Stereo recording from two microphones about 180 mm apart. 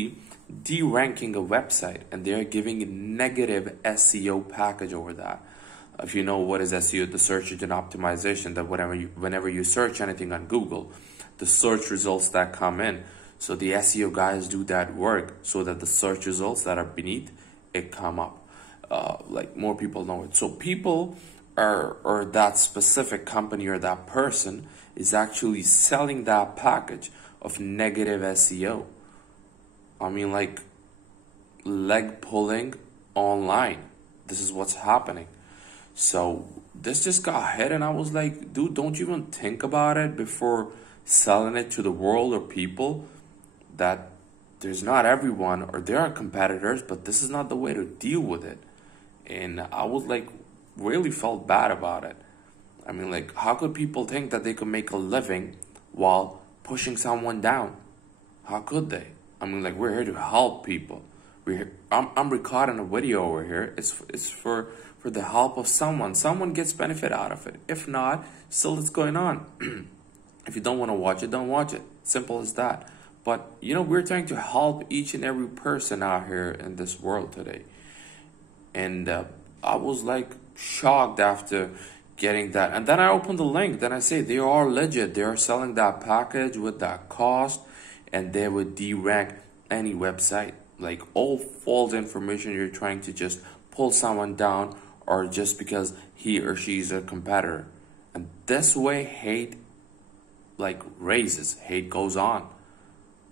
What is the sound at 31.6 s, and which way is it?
Speech, 25° left (ahead or behind).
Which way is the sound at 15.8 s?
15° left (ahead or behind).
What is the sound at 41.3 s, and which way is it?
Speech, 20° left (ahead or behind).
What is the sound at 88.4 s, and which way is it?
Speech, 25° left (ahead or behind).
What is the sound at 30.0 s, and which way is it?
Speech, 25° left (ahead or behind).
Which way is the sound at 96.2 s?
25° left (ahead or behind).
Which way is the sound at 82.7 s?
20° left (ahead or behind).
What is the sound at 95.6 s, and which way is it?
Speech, 15° left (ahead or behind).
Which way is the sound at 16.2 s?
30° left (ahead or behind).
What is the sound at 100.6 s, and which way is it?
Speech, 20° left (ahead or behind).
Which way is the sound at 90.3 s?
20° left (ahead or behind).